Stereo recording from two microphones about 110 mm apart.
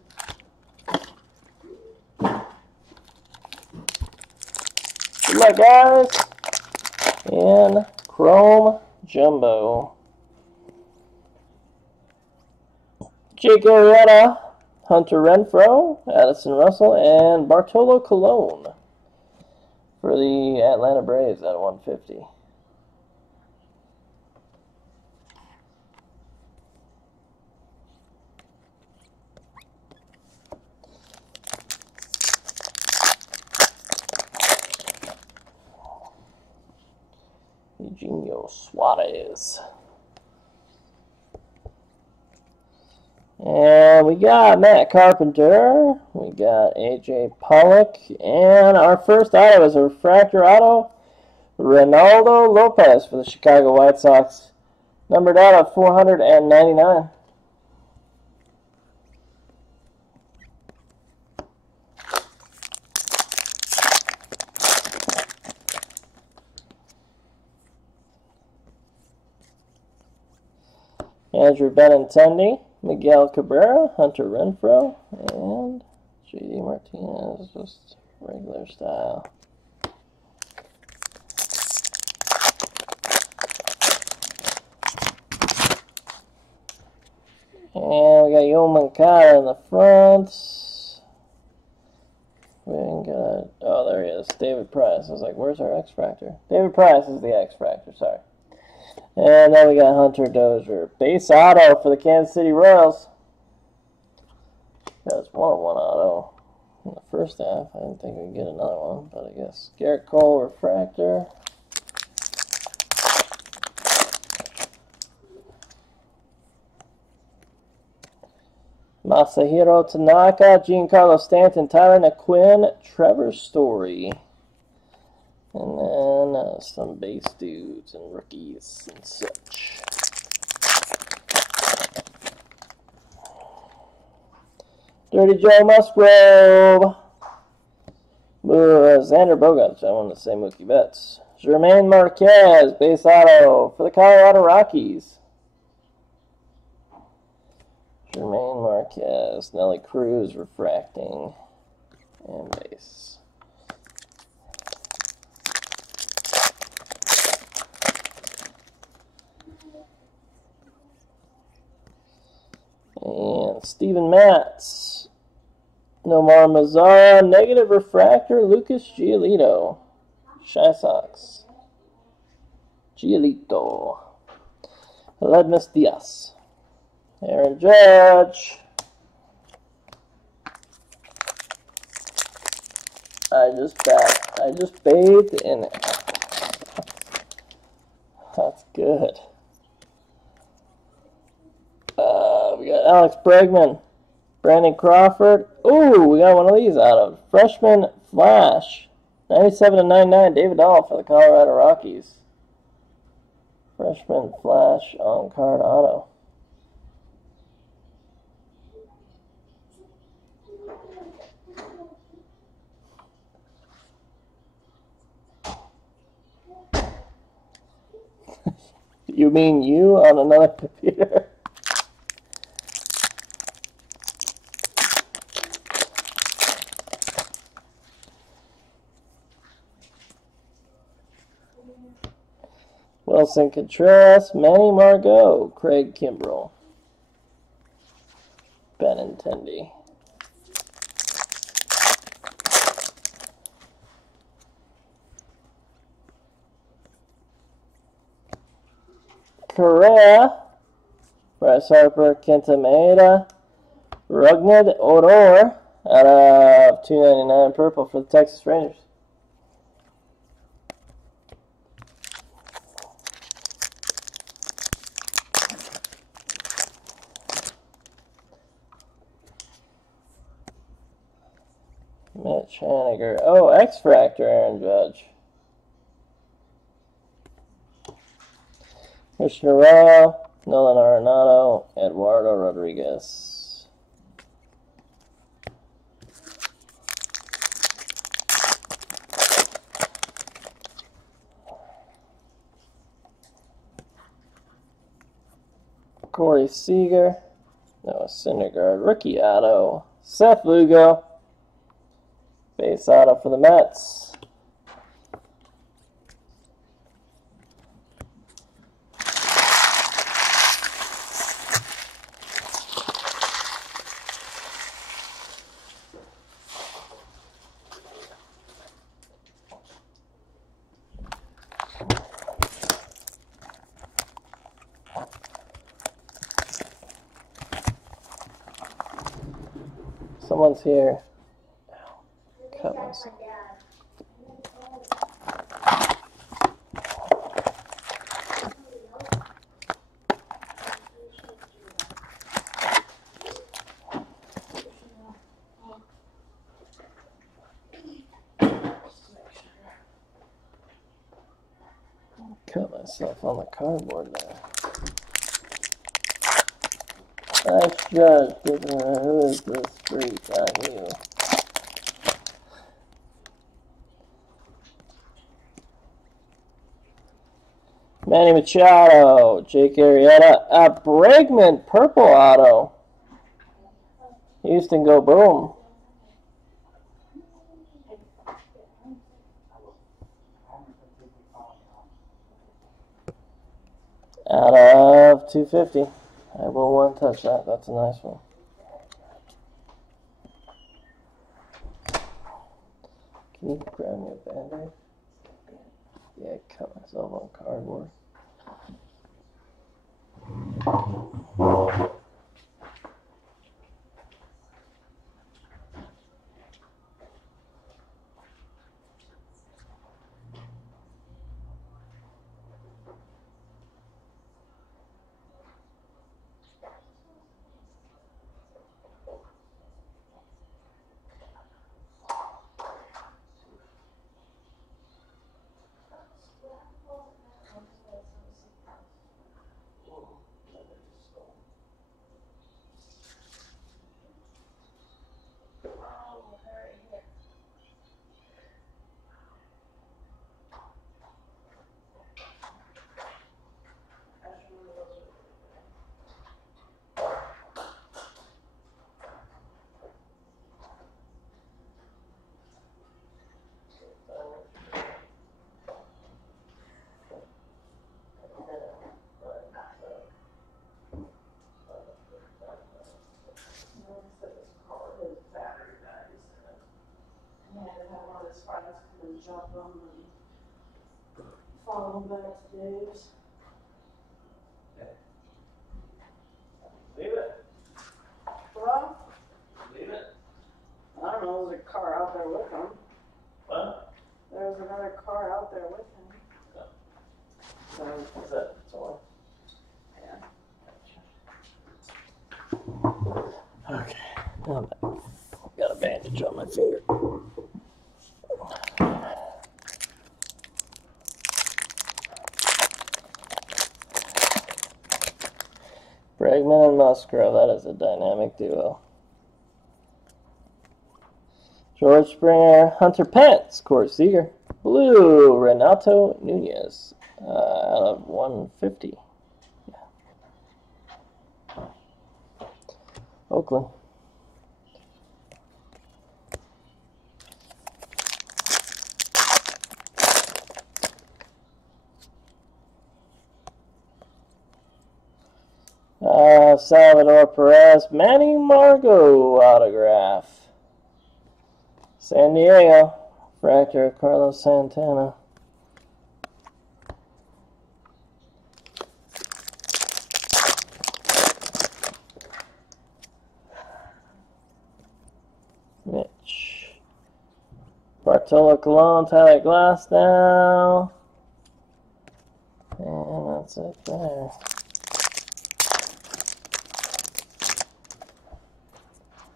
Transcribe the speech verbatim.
Good luck, guys. And Chrome Jumbo. Jake Arrieta, Hunter Renfroe, Addison Russell, and Bartolo Colon for the Atlanta Braves at one fifty. Eugenio Suarez. And we got Matt Carpenter, we got A J Pollock, and our first auto is a refractor auto, Ronaldo Lopez for the Chicago White Sox, numbered out of four hundred ninety-nine. Andrew Benintendi, Miguel Cabrera, Hunter Renfroe, and J D Martinez, just regular style. And we got Yo Moncada in the front. We ain't got a, oh, there he is, David Price. I was like, where's our X-Fractor? David Price is the X-Fractor, sorry. And then we got Hunter Dozier. Base auto for the Kansas City Royals. That's one of one auto in the first half. I didn't think we'd get another one, but I guess. Garrett Cole refractor. Masahiro Tanaka, Giancarlo Stanton, Tyler Naquin, Trevor Story. And then uh, some base dudes and rookies and such. Dirty Joe Musgrove. Uh, Xander Bogaerts, I want to say Mookie Betts. Germain Marquez, base auto for the Colorado Rockies. Germain Marquez, Nelly Cruz refracting and base. And Steven Matz. Nomar Mazara. Negative refractor. Lucas Giolito. Shy Sox. Giolito. Ledmus Diaz. Aaron Judge. I just backed. I just bathed in it. That's good. Uh, we got Alex Bregman, Brandon Crawford. Ooh, we got one of these out of Freshman Flash. ninety-seven to ninety-nine, David Dahl for the Colorado Rockies. Freshman Flash on card auto. You mean you on another computer? Wilson Contreras, Manny Margot, Craig Kimbrell, Benintendi. Correa, Bryce Harper, Kenta Maeda, Rougned Odor out of two ninety-nine purple for the Texas Rangers. Mitch Haniger. Oh, X-Fractor, Aaron Judge. Christian Arroyo, Nolan Arenado, Eduardo Rodriguez. Corey Seager, Noah Syndergaard, rookie auto, Seth Lugo. Base auto for the Mets. Someone's here. Cut myself. Cut myself on the cardboard there. Nice judge. Who is this freak on you? Manny Machado, Jake Arrieta, a Bregman purple auto. Houston go boom. Out of two fifty. I will one touch that. That's a nice one. Can you grab me a Band-Aid? Yeah, cut myself on cardboard. Jump on and follow him back to Dave's. Leave it. Well, leave it. I don't know, there's a car out there with him. What? There's another car out there with him. Yeah. So, what's that? Someone? Yeah. Okay. Now I've got a bandage on my finger. Bregman and Musgrove, that is a dynamic duo. George Springer, Hunter Pence, Corey Seager, blue, Renato Nunez, uh, out of one fifty. Yeah. Oakland. Uh, Salvador Perez, Manny Margot autograph. San Diego, Fractor, Carlos Santana. Mitch. Bartolo Colon, Tyler Glasnow. And that's it there.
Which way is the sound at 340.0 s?
10° left (ahead or behind).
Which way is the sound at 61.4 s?
30° right (ahead or behind).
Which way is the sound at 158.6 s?
30° left (ahead or behind).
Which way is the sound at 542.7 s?
Centre (ahead or behind).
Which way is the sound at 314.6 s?
30° right (ahead or behind).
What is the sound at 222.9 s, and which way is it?
Crushing, 15° left (ahead or behind).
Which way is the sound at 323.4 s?
10° left (ahead or behind).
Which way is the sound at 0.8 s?
5° left (ahead or behind).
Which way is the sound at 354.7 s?
5° left (ahead or behind).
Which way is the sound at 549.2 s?
10° left (ahead or behind).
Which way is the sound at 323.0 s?
20° left (ahead or behind).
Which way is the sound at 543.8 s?
Centre (ahead or behind).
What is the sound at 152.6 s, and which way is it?
Computer keyboard, 5° left (ahead or behind).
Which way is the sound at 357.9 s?
5° right (ahead or behind).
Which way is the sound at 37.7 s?
15° right (ahead or behind).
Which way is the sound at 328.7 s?
25° left (ahead or behind).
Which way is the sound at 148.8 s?
5° left (ahead or behind).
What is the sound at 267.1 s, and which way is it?
Crumpling, 10° left (ahead or behind).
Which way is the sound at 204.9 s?
35° right (ahead or behind).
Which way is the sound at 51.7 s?
15° right (ahead or behind).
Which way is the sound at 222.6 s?
5° left (ahead or behind).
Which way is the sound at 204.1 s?
5° right (ahead or behind).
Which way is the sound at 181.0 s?
15° left (ahead or behind).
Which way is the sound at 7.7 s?
10° left (ahead or behind).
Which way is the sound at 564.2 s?
10° left (ahead or behind).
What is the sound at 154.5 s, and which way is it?
Crunch, 15° left (ahead or behind).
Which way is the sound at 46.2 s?
40° right (ahead or behind).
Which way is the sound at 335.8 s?
15° left (ahead or behind).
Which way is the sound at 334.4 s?
25° left (ahead or behind).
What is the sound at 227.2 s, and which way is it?
Crumpling, 25° left (ahead or behind).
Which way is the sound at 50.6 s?
Centre (ahead or behind).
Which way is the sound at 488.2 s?
15° left (ahead or behind).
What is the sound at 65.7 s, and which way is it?
Crumpling, 20° left (ahead or behind).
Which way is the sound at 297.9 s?
Centre (ahead or behind).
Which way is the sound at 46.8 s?
Centre (ahead or behind).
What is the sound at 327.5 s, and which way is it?
Biting, 20° left (ahead or behind).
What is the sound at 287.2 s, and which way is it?
Crunch, 10° left (ahead or behind).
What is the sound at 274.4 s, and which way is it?
Speech, 25° right (ahead or behind).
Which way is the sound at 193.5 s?
Centre (ahead or behind).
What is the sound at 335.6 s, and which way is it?
Biting, 10° left (ahead or behind).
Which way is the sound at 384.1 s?
Centre (ahead or behind).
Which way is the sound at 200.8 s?
40° right (ahead or behind).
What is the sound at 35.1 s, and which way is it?
Crumpling, 20° left (ahead or behind).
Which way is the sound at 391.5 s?
25° right (ahead or behind).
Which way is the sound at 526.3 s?
20° right (ahead or behind).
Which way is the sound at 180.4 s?
10° right (ahead or behind).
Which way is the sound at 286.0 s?
5° right (ahead or behind).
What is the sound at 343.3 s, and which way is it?
Biting, centre (ahead or behind).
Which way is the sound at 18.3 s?
Centre (ahead or behind).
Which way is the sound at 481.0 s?
20° left (ahead or behind).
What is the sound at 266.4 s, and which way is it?
Crunch, 5° left (ahead or behind).